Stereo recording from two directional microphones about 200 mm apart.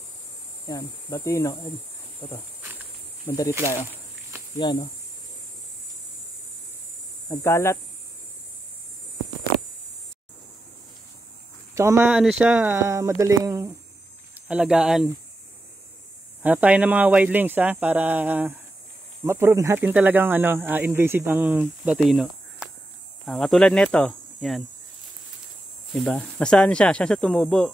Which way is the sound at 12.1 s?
5° right (ahead or behind).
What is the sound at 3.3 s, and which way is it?
Speech, 15° left (ahead or behind).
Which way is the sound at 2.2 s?
30° left (ahead or behind).